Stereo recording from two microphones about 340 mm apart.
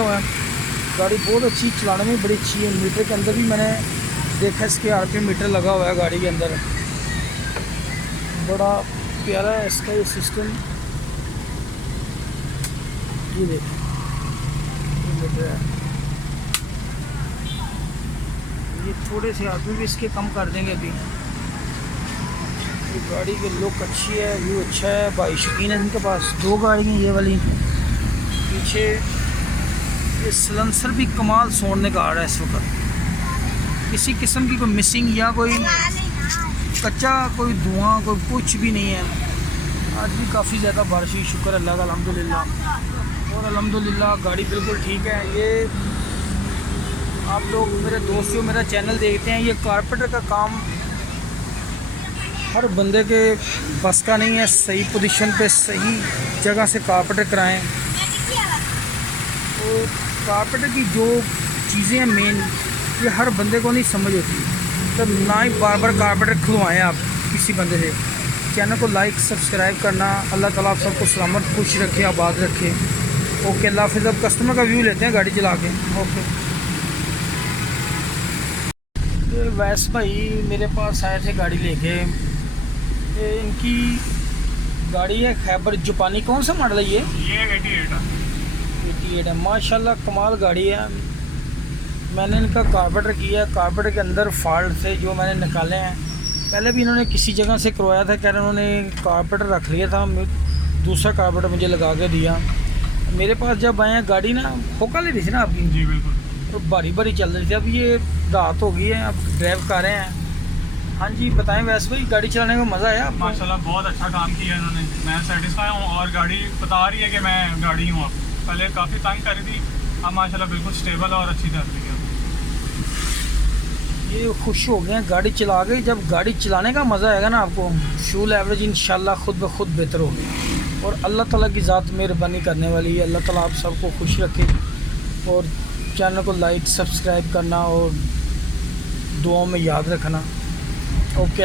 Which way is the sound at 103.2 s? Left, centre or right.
Centre.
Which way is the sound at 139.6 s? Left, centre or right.
Centre.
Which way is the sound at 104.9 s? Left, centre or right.
Centre.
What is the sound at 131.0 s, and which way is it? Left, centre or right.
Speech, centre.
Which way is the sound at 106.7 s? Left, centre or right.
Centre.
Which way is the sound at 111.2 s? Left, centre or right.
Centre.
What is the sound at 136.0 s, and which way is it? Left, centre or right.
Speech, centre.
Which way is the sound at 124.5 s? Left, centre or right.
Centre.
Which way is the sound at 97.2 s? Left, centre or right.
Right.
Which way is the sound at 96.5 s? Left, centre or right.
Right.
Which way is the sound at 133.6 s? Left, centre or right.
Centre.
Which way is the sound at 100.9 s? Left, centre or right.
Centre.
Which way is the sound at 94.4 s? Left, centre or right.
Centre.